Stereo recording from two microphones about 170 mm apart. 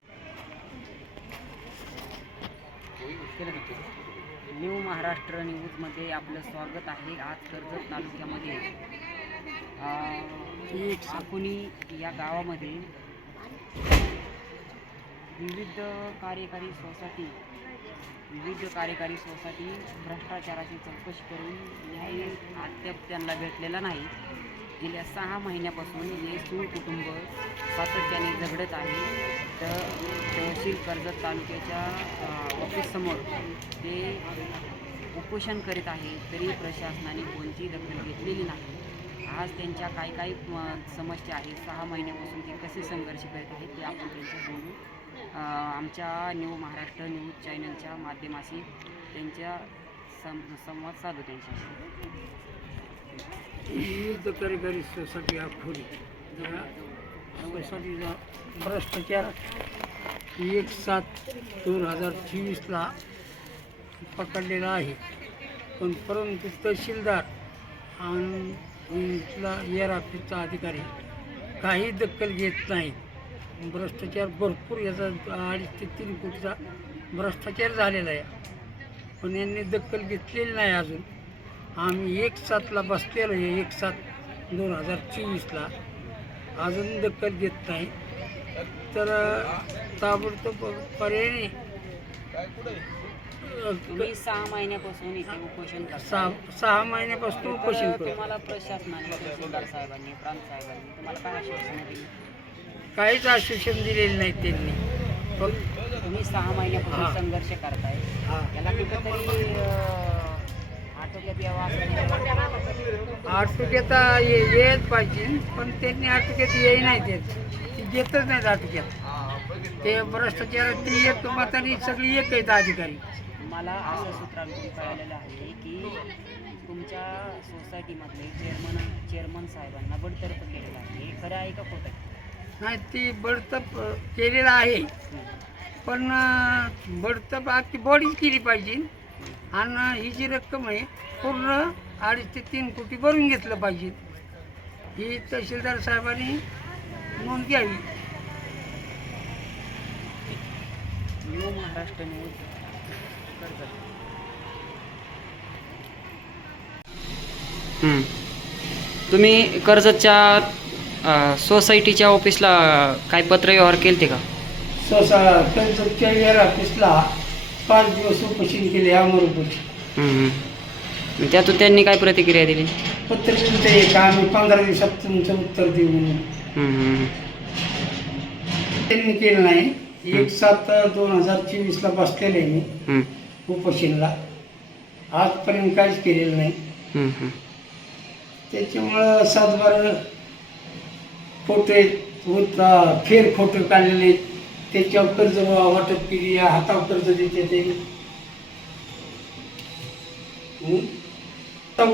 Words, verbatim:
New Maharashtra न्यूजमध्ये आपलं स्वागत आहे। आज कर्जत तालुक्यामध्ये आकुनी या गावामध्ये विविध कार्यकारी सोसायटी विविध कार्यकारी सोसायटी भ्रष्टाचाराची चौकशी करून न्याय अद्याप त्यांना भेटलेला नाही। गेल्या सहा महिन्यापासून हे सूळ कुटुंब सातत्याने झगडत आहे। तर तहसील कर्जत तालुक्याच्या ऑफिससमोर ते उपोषण करीत आहे, तरी प्रशासनाने कोणतीही दखल घेतलेली नाही। आज त्यांच्या काय काय समस्या आहेत, सहा महिन्यापासून ते कसे संघर्ष करीत आहेत ते आपण त्यांच्या बोलू। आमच्या न्यू महाराष्ट्र न्यूज चॅनलच्या माध्यमाशी त्यांच्या सं संवाद साधू त्यांच्याशी। विविध कार्यकारी सोसायटी आखोरी सोसायटीचा भ्रष्टाचार एक सात दोन हजार चोवीसला पकडलेला आहे, पण परंतु तहसीलदार आणि इथला एअर ऑफिसचा अधिकारी काही दखल घेत नाही। भ्रष्टाचार भरपूर याचा अडीच ते तीन कोटीचा भ्रष्टाचार झालेला आहे, पण यांनी दखल घेतलेली नाही अजून। आम्ही एक सातला बसलेलो आहे, एक सात दोन हजार चोवीसला अजून दखल घेत नाही। तर ताबडतोब पर्यायी तुम्ही सहा महिन्यापासून इथे उपोषण सहा सहा महिन्यापासून उपोषण करतो। तुम्हाला प्रशासनाने तहसीलदार साहेबांनी प्रांत साहेबांनी तुम्हाला काय आश्वासन दिली? काहीच आश्वासन दिलेलं नाही त्यांनी। पण तुम्ही सहा महिन्यापासून संघर्ष करताय, त्याला कुठेतरी आटोक्यात यावं असं आटोक्यात येत पाहिजे, पण त्यांनी आटोक्यात येई नाही देत, ती देतच नाहीत आटोक्यात। ते भ्रष्टाचार ती एक मताने सगळी एक आहेत अधिकारी। मला असं सूत्रांकडून कळलेलं आहे की तुमच्या सोसायटीमधले चेअरमन चेअरमन साहेबांना बडतर्फ केलेलं आहे, हे खरं आहे का खोटं आहे? नाही, ती बडतर्फ केलेलं आहे, पण बडतर्फ आजची बॉडीच केली पाहिजे आणि ही जी रक्कम आहे पूर्ण अडीच ते तीन कोटी भरून घेतलं पाहिजे। ही तहसीलदार साहेबांनी नोंद घ्यावी। New Maharashtra news Karjat. तुम्ही कर्जतच्या सोसायटीच्या ऑफिसला काय पत्रव्यवहार केलते का? सोसा कर्जतच्या एअर ऑफिसला पाच दिवस उपोषण केले अमरपूरची। त्यातून त्यांनी काय प्रतिक्रिया दिली? पत्र दिले का आम्ही पंधरा दिवसात तुमचं उत्तर देऊ म्हणून। त्यांनी केलं नाही। एक सात दोन हजार चोवीसला बसलेले मी उपोषणला, आजपर्यंत काहीच केलेलं नाही। त्याच्यामुळं सातबारा फोटो फेर फोटो काढलेले, त्याच्यावर कर्ज वाटप केली, हातावर कर्ज देते ते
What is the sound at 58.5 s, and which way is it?
Speech, 10° right (ahead or behind).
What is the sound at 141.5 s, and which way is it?
Speech, 5° left (ahead or behind).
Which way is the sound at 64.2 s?
Centre (ahead or behind).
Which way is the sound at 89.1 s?
Centre (ahead or behind).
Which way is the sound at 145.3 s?
5° right (ahead or behind).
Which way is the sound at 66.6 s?
Centre (ahead or behind).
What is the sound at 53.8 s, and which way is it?
Speech, centre (ahead or behind).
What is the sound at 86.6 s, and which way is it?
Speech, centre (ahead or behind).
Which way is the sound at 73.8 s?
Centre (ahead or behind).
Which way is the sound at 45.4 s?
15° left (ahead or behind).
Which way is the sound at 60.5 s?
5° left (ahead or behind).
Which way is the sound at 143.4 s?
Centre (ahead or behind).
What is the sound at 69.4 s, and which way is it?
Speech, centre (ahead or behind).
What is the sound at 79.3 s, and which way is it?
Speech, centre (ahead or behind).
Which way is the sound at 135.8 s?
Centre (ahead or behind).